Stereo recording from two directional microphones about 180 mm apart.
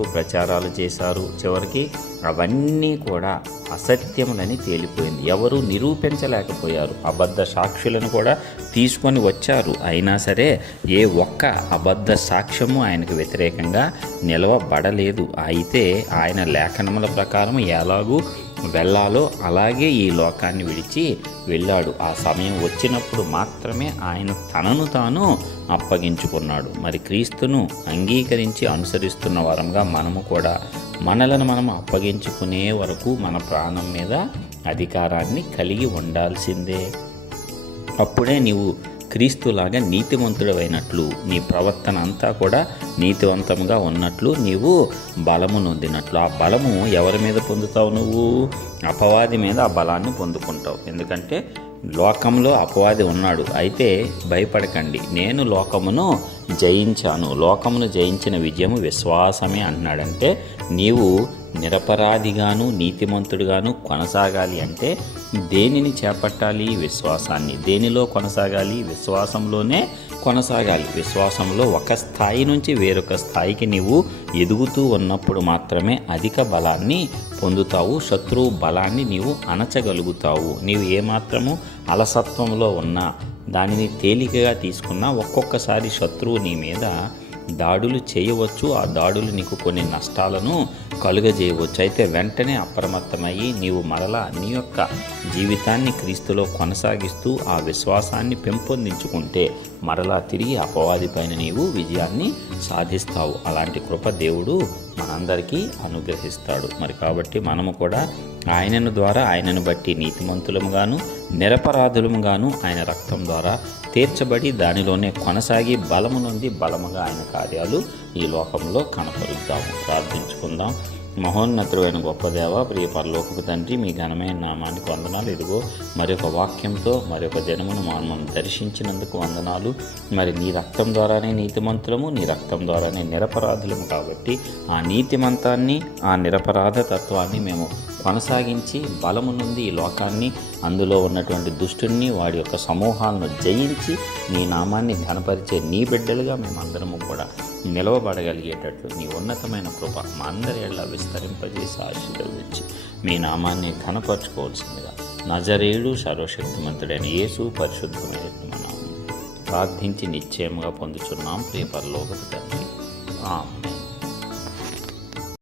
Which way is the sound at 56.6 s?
20° left (ahead or behind).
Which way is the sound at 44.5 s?
70° left (ahead or behind).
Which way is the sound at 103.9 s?
55° left (ahead or behind).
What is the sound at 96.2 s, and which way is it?
Speech, 55° left (ahead or behind).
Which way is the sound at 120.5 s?
40° left (ahead or behind).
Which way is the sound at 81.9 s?
25° left (ahead or behind).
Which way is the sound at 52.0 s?
55° left (ahead or behind).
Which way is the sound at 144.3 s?
20° left (ahead or behind).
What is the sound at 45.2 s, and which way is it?
Speech, 50° left (ahead or behind).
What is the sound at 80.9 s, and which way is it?
Speech, 50° left (ahead or behind).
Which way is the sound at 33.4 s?
40° left (ahead or behind).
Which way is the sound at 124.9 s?
45° left (ahead or behind).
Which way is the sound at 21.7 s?
40° left (ahead or behind).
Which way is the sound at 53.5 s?
45° left (ahead or behind).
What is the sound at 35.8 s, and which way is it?
Speech, 45° left (ahead or behind).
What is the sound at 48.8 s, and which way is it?
Speech, 60° left (ahead or behind).